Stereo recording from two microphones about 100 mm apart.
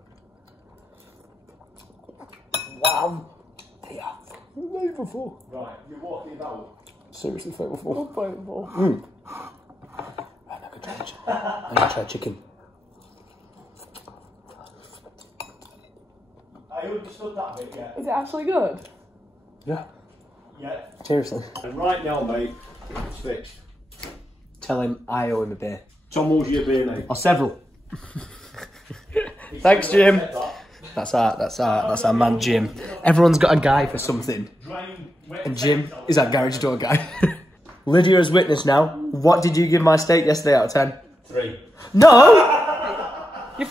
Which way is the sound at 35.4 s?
40° left (ahead or behind).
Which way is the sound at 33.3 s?
5° right (ahead or behind).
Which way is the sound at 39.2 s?
35° left (ahead or behind).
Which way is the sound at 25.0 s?
30° left (ahead or behind).